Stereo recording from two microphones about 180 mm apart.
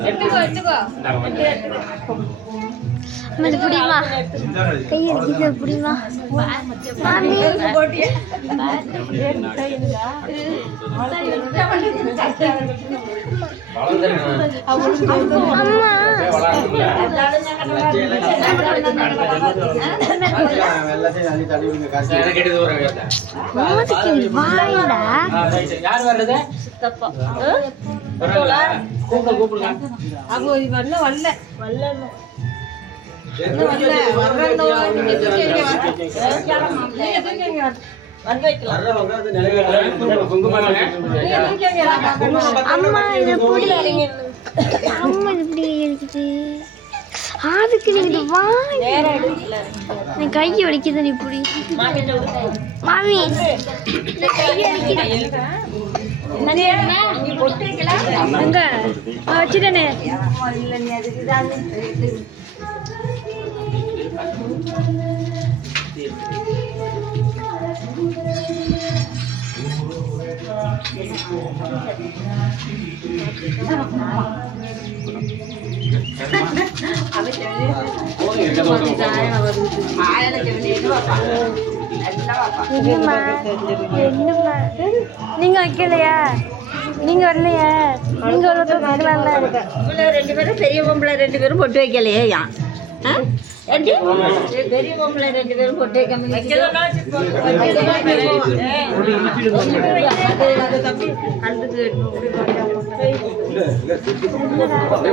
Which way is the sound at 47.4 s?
5° left (ahead or behind).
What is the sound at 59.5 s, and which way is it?
A woman's voice, 90° right.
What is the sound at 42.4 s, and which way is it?
Speech, centre (ahead or behind).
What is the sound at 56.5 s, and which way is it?
A woman's voice, 45° left (ahead or behind).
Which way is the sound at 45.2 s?
Centre (ahead or behind).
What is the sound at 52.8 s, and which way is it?
Speech, 10° left (ahead or behind).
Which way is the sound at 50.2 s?
Centre (ahead or behind).